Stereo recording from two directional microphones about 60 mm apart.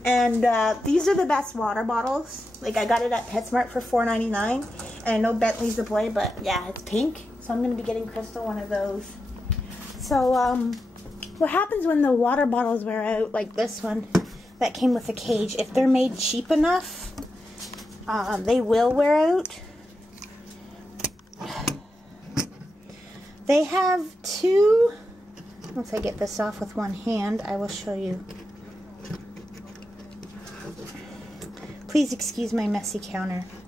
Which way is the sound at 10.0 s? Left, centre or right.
Centre.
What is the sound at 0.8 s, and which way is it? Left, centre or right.
A woman's voice, centre.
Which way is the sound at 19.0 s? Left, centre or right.
Centre.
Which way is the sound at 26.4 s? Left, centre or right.
Centre.